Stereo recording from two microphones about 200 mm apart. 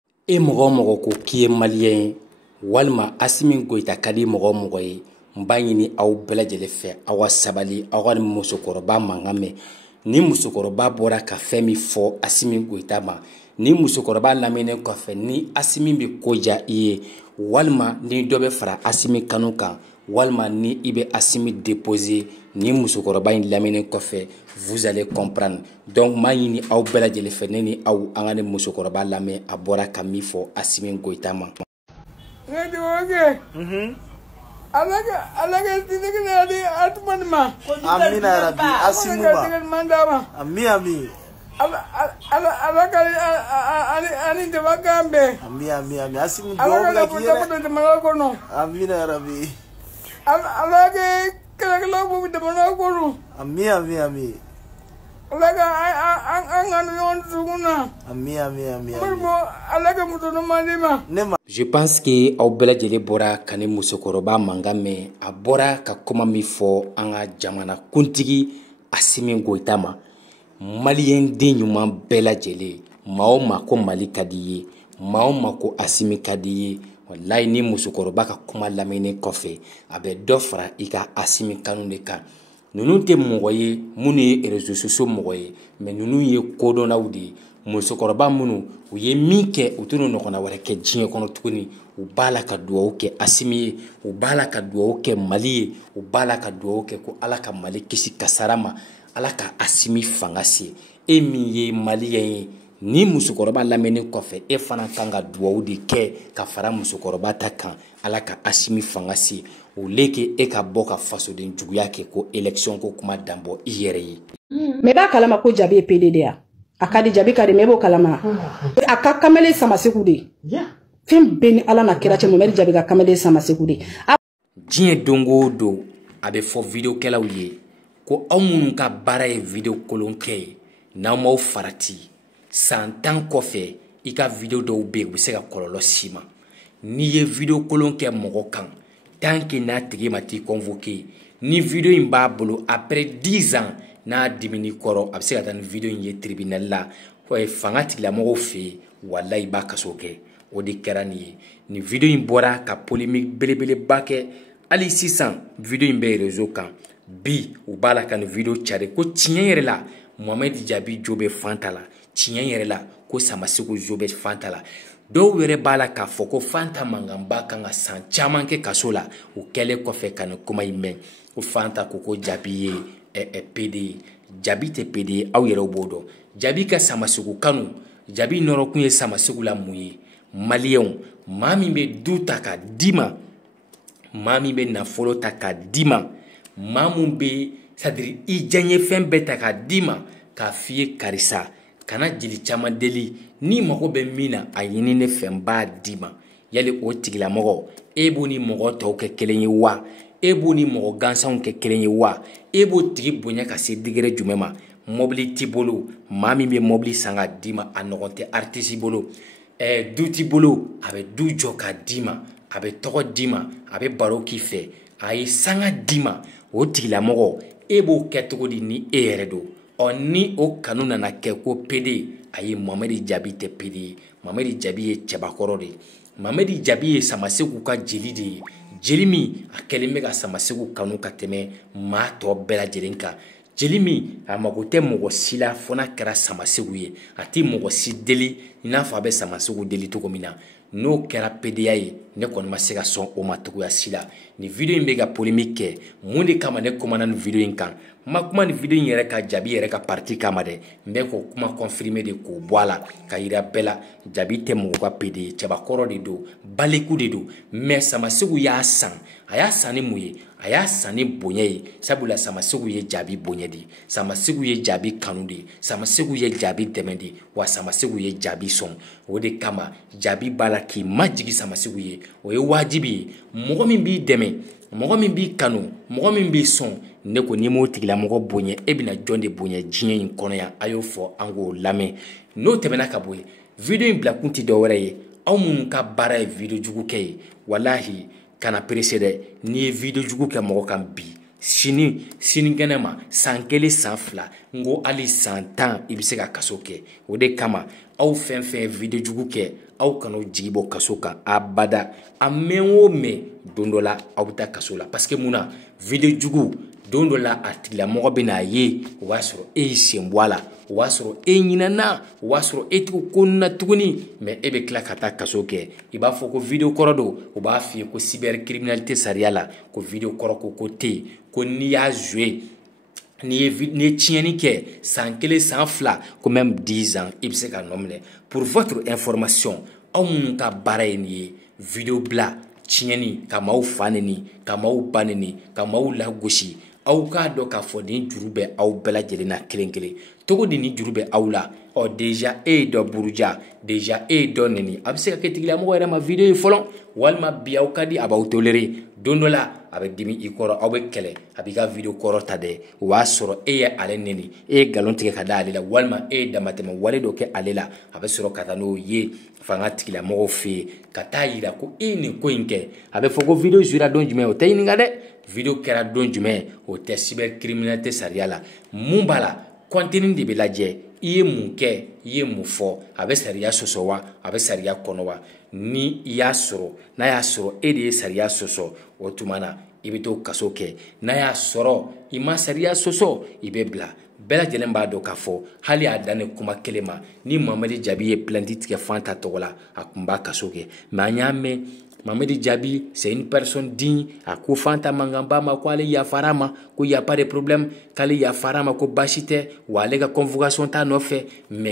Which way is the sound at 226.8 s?
5° right (ahead or behind).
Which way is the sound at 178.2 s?
55° right (ahead or behind).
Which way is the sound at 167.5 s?
55° right (ahead or behind).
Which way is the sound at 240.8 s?
60° right (ahead or behind).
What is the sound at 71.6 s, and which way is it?
Speech, 20° left (ahead or behind).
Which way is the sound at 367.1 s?
55° right (ahead or behind).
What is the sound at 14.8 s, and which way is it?
Speech, 40° left (ahead or behind).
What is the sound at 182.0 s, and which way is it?
A man's voice, 50° right (ahead or behind).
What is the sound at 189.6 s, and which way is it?
Speech, 45° right (ahead or behind).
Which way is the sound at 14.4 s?
20° left (ahead or behind).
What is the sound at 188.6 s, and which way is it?
Speech, 10° left (ahead or behind).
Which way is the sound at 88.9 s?
40° left (ahead or behind).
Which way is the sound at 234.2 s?
10° left (ahead or behind).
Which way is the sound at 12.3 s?
35° left (ahead or behind).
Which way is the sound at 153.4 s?
15° left (ahead or behind).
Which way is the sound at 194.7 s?
10° left (ahead or behind).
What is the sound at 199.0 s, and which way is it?
Speech, 5° left (ahead or behind).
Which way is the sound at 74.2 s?
10° left (ahead or behind).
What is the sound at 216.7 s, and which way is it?
Speech, 5° left (ahead or behind).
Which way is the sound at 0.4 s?
25° left (ahead or behind).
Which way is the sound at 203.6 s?
10° left (ahead or behind).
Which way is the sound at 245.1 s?
Centre (ahead or behind).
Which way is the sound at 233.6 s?
55° right (ahead or behind).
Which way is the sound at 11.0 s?
45° left (ahead or behind).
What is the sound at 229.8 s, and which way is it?
Speech, 60° right (ahead or behind).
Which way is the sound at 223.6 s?
50° right (ahead or behind).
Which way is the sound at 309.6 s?
10° right (ahead or behind).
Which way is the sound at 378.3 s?
10° left (ahead or behind).